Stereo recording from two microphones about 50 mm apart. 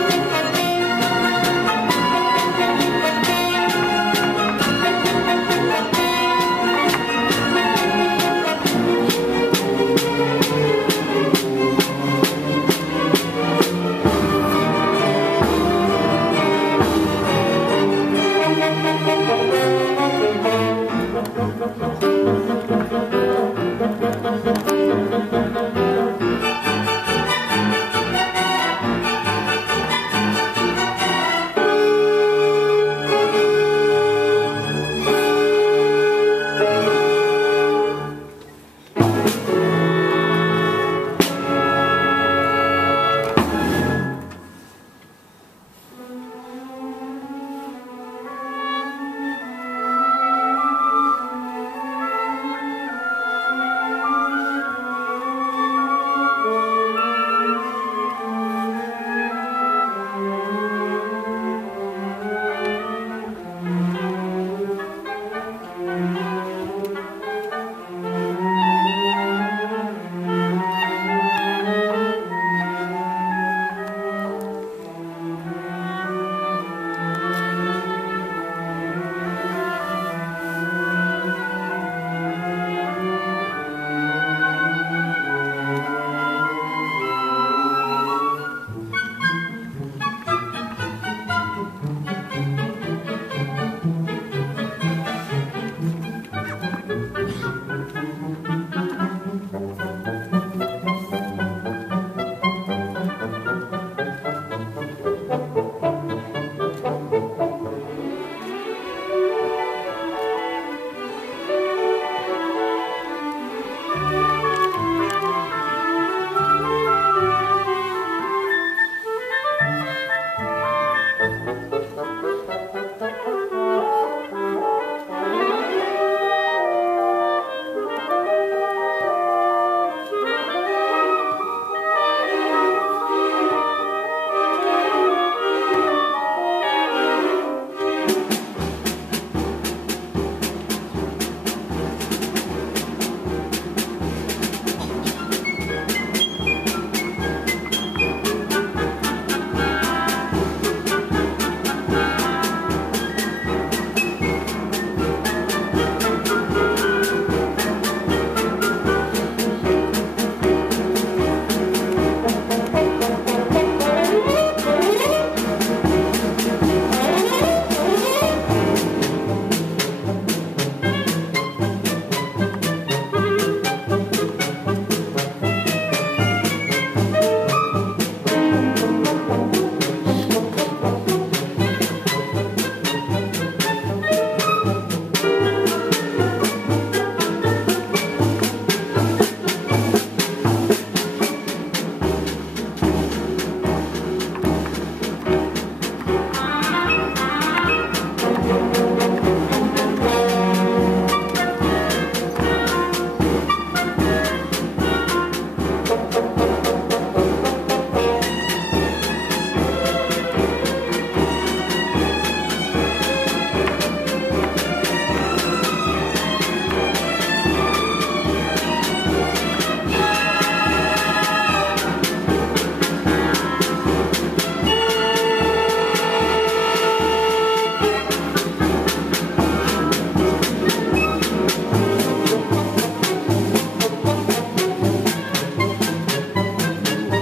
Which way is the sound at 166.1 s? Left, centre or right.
Left.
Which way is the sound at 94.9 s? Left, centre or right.
Left.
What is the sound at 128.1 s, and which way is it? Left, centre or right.
Music, left.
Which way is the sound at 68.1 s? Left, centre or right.
Left.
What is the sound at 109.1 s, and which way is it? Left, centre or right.
Music, left.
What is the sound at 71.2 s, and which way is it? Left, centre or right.
Music, left.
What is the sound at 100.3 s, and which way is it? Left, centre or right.
Music, left.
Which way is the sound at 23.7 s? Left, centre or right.
Left.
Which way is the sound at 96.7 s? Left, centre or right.
Left.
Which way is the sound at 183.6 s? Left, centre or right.
Left.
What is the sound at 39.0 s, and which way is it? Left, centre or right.
Music, left.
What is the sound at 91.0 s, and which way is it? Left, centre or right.
Music, left.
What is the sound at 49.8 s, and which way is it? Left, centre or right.
Music, left.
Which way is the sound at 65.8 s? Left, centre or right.
Left.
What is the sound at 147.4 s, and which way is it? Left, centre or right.
Music, left.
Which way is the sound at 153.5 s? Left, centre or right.
Left.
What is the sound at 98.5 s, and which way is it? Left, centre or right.
Music, left.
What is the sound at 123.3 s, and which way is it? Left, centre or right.
Brass instrument, left.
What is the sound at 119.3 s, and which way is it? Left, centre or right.
Clarinet, left.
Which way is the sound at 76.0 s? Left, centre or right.
Centre.